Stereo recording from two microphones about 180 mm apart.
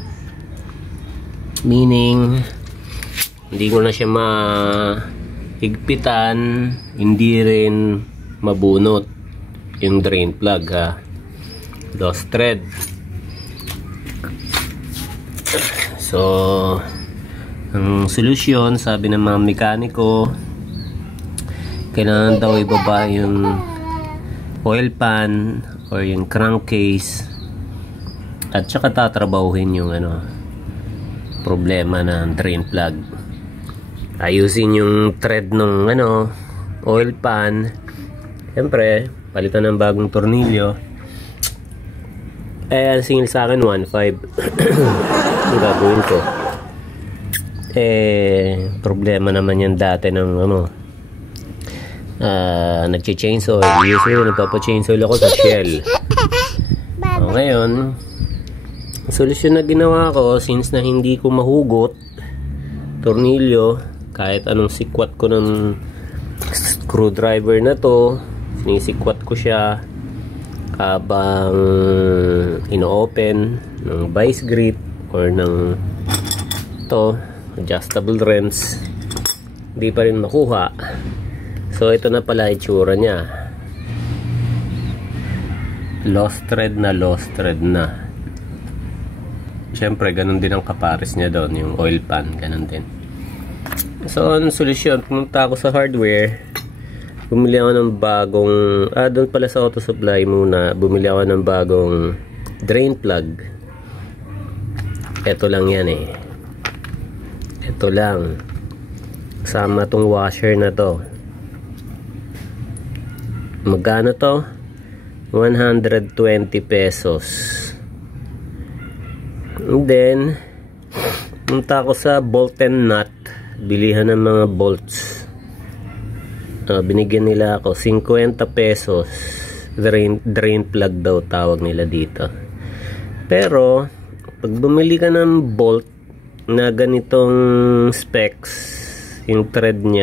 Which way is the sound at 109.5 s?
15° left (ahead or behind).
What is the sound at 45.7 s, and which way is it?
Speech, centre (ahead or behind).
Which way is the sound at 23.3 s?
Centre (ahead or behind).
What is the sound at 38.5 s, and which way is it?
Speech, 10° right (ahead or behind).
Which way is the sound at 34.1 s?
5° right (ahead or behind).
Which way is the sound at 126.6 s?
10° left (ahead or behind).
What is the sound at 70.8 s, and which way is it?
Mantra, 15° left (ahead or behind).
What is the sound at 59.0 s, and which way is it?
Speech, 15° left (ahead or behind).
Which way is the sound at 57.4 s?
20° left (ahead or behind).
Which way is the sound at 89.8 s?
10° left (ahead or behind).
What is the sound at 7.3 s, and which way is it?
Speech, 15° right (ahead or behind).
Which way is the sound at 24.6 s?
Centre (ahead or behind).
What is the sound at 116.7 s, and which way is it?
Speech, 15° left (ahead or behind).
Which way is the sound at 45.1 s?
15° left (ahead or behind).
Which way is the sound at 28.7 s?
5° right (ahead or behind).